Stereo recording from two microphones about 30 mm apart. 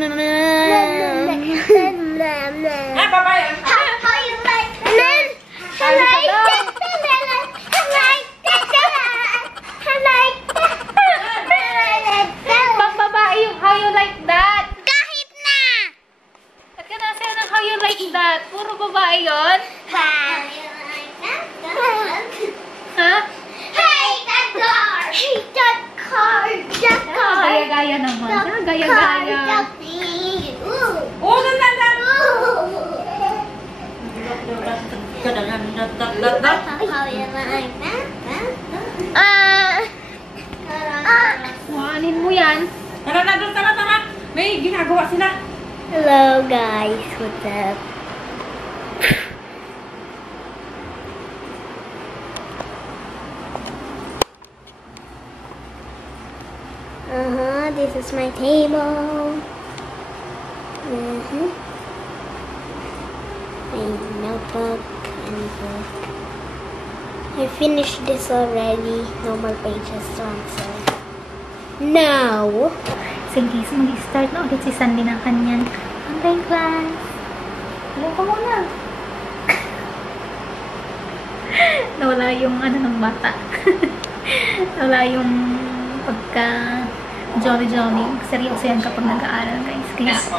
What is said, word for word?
Happy Pag babae yung how you like that. Kahit na! At ka nasa ng how you like that. Puro babae yun? How you like that? Ha? Hey, that car! Hey, that car! That car! Gaya-gaya naman. Gaya-gaya. Oh, nandanan! How you like that? Ah! Kuhanin mo yan. Tara na doon, tara, tara. May ginagawa sila. Hello guys, what's up? Uh-huh, this is my table. Uh-huh. My notebook and book. I finished this already. No more pages to answer. Now, sige, so mag-start na ulit si Sandy ng kanyang online class. Alam ko muna. Nawala yung ano ng bata. Nawala yung pagka jolly-jolly. Seryoso yan kapag nag-aaral, guys. Kaya,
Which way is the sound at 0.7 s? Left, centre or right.
Right.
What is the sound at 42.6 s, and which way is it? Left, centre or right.
A woman's voice, centre.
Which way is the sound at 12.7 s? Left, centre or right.
Centre.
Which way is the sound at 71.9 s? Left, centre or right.
Centre.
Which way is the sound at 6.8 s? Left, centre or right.
Left.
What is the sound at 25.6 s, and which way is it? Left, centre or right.
Hands, centre.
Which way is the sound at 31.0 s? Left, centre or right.
Centre.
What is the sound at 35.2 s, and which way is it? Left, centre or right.
A woman's voice, centre.